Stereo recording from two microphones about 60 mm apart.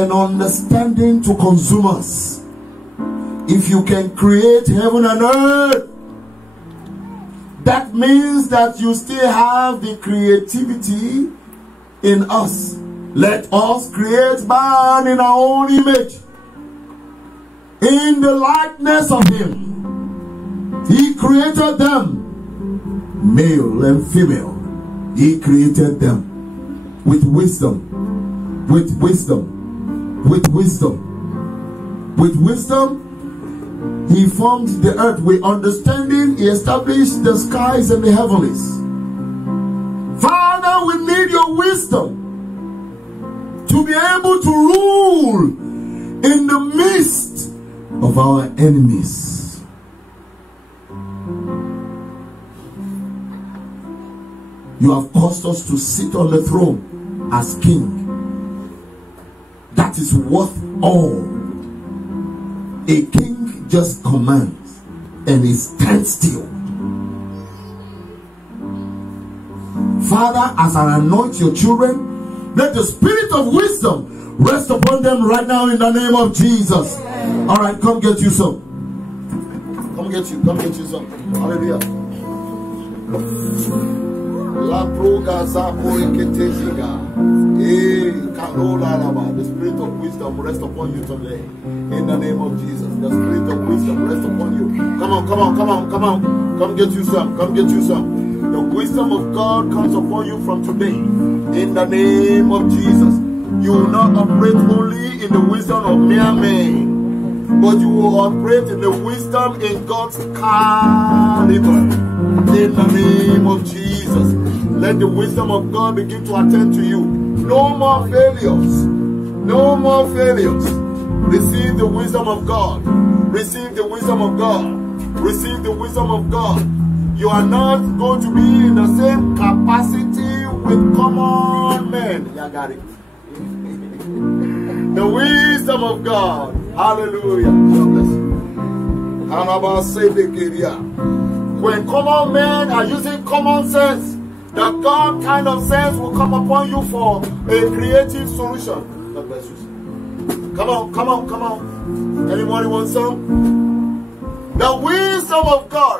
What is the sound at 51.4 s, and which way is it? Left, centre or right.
Music, centre.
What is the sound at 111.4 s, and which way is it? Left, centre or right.
Speech, centre.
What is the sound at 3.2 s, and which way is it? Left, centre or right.
Music, centre.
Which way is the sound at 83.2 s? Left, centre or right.
Left.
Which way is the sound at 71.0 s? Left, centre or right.
Centre.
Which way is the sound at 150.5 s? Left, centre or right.
Centre.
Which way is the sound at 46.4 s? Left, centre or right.
Centre.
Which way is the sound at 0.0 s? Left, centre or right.
Centre.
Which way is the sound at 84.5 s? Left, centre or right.
Centre.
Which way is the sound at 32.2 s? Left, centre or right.
Centre.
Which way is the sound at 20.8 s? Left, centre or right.
Centre.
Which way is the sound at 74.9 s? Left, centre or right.
Centre.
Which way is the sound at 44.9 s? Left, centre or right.
Centre.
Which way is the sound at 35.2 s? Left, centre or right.
Left.